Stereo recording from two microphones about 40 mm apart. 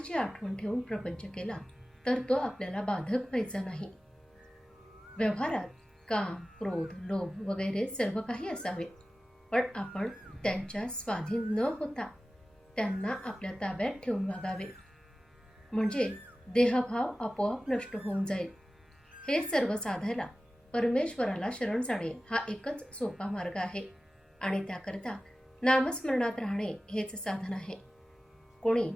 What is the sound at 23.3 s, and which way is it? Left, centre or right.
A woman's voice, centre.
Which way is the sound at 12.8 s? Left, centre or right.
Left.